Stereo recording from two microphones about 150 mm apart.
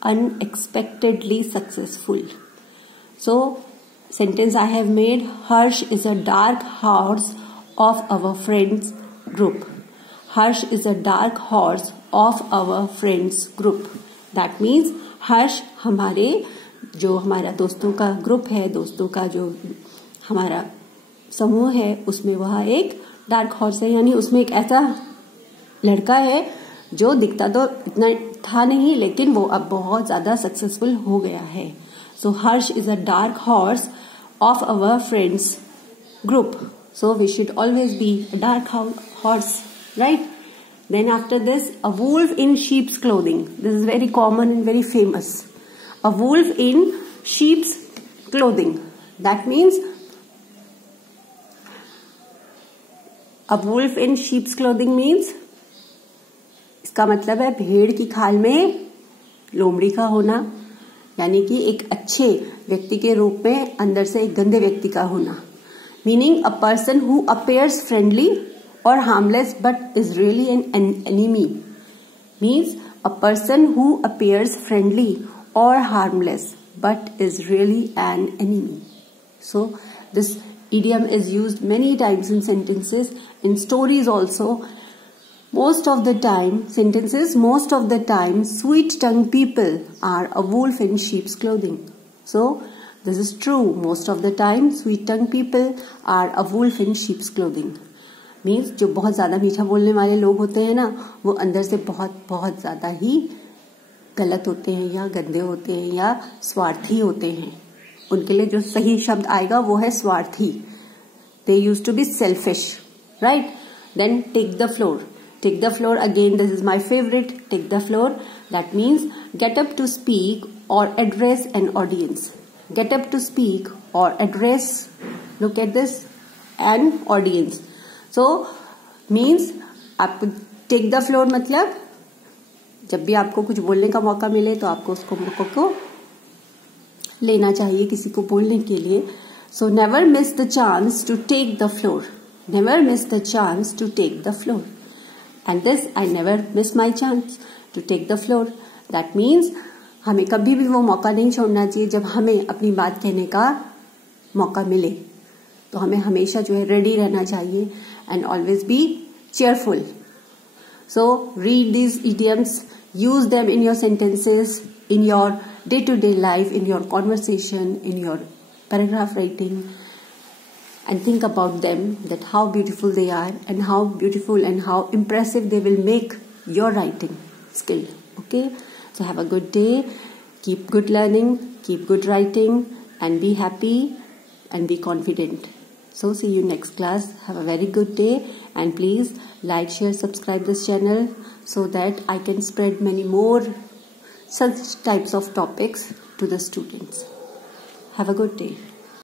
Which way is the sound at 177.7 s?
25° left (ahead or behind).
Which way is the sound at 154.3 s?
10° left (ahead or behind).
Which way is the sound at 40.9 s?
40° left (ahead or behind).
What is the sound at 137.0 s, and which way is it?
A woman's voice, 30° left (ahead or behind).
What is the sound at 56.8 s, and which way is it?
A woman's voice, 15° left (ahead or behind).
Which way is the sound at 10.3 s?
35° left (ahead or behind).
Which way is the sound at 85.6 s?
25° left (ahead or behind).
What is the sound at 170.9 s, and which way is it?
A woman's voice, 30° left (ahead or behind).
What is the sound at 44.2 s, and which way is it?
A woman's voice, 15° left (ahead or behind).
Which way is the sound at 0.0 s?
35° left (ahead or behind).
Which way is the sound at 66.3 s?
25° left (ahead or behind).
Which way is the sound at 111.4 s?
20° left (ahead or behind).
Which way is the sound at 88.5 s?
20° left (ahead or behind).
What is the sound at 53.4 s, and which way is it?
A woman's voice, 15° left (ahead or behind).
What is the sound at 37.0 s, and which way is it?
A woman's voice, 30° left (ahead or behind).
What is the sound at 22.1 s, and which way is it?
A woman's voice, 30° left (ahead or behind).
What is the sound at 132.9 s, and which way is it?
A woman's voice, 20° left (ahead or behind).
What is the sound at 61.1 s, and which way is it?
A woman's voice, 25° left (ahead or behind).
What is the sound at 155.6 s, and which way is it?
A woman's voice, 20° left (ahead or behind).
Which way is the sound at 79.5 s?
20° left (ahead or behind).